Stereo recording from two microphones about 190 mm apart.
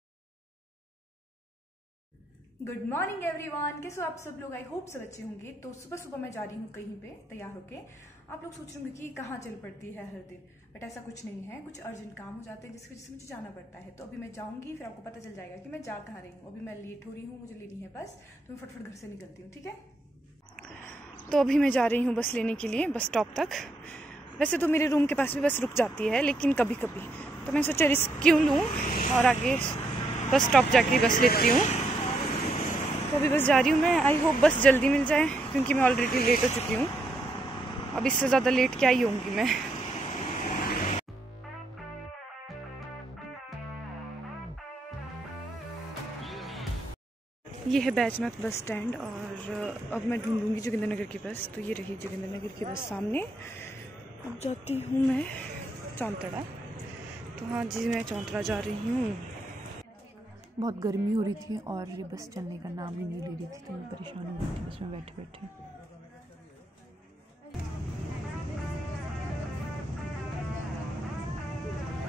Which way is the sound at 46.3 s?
Centre (ahead or behind).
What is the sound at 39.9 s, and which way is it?
Vehicle, 35° left (ahead or behind).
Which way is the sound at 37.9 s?
5° left (ahead or behind).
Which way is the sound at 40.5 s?
50° left (ahead or behind).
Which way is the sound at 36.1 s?
50° left (ahead or behind).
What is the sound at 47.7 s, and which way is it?
A woman's voice, centre (ahead or behind).